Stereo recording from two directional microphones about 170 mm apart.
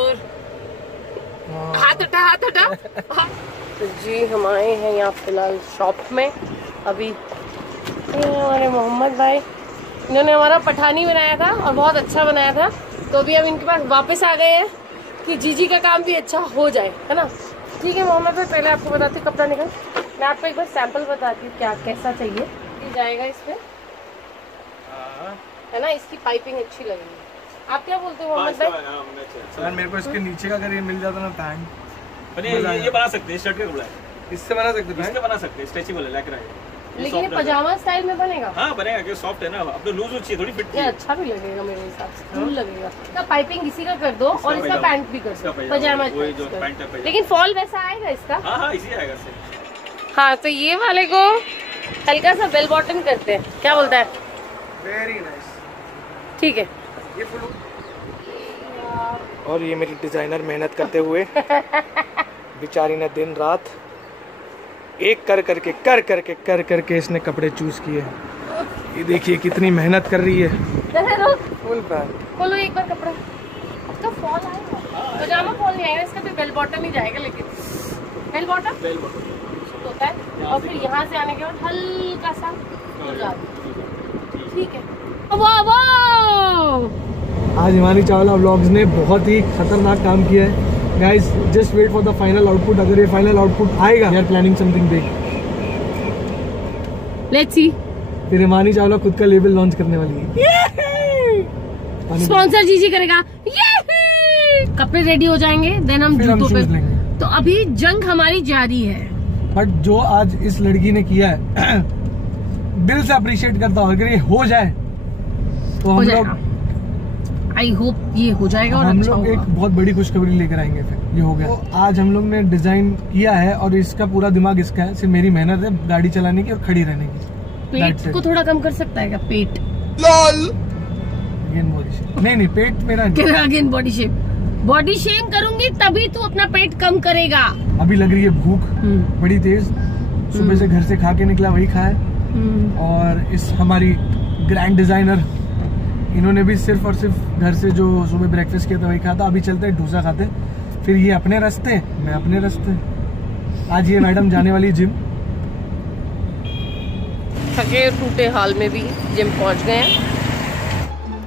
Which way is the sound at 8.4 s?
30° right (ahead or behind).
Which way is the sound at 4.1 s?
Centre (ahead or behind).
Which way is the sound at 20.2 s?
10° left (ahead or behind).